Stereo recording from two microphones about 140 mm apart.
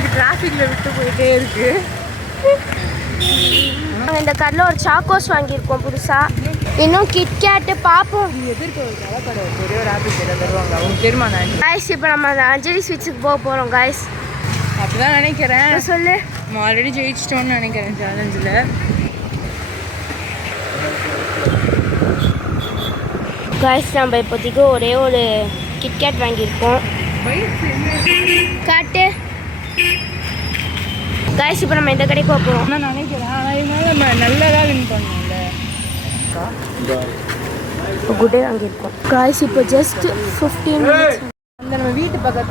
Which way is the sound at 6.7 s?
25° right (ahead or behind).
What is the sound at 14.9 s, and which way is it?
Speech, 40° right (ahead or behind).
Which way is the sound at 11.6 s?
15° right (ahead or behind).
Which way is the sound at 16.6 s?
55° right (ahead or behind).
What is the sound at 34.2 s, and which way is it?
Speech, 90° right.